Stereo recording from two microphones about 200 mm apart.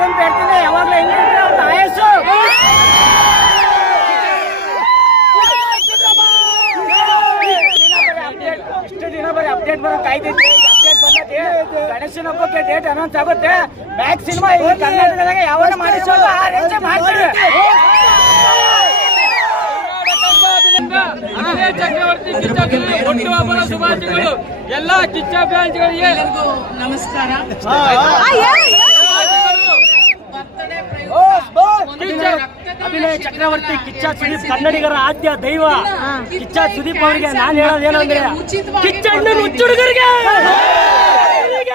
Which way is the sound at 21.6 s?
5° right (ahead or behind).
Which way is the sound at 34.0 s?
5° right (ahead or behind).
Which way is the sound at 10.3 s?
50° left (ahead or behind).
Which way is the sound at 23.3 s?
10° right (ahead or behind).